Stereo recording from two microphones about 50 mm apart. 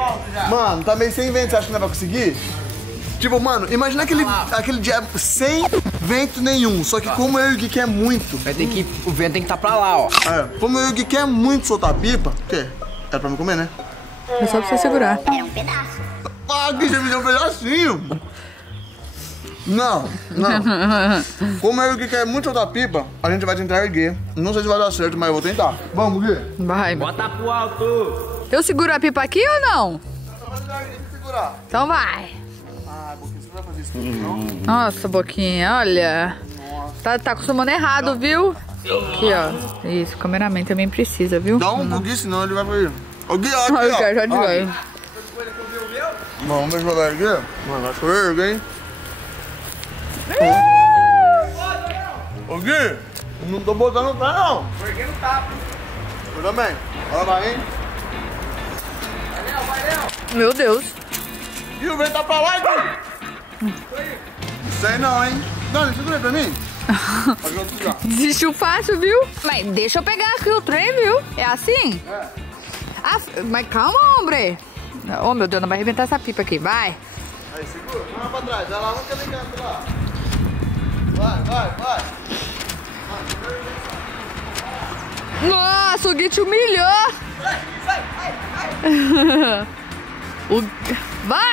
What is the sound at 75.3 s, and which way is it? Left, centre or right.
Speech, left.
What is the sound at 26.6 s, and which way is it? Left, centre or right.
Speech, centre.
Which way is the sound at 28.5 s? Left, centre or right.
Centre.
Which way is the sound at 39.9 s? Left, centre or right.
Right.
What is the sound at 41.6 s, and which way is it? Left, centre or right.
Speech, centre.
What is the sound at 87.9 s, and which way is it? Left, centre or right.
Speech, centre.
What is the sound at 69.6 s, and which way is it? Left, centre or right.
Speech, left.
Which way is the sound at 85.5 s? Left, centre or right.
Left.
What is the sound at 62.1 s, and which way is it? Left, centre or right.
Speech, left.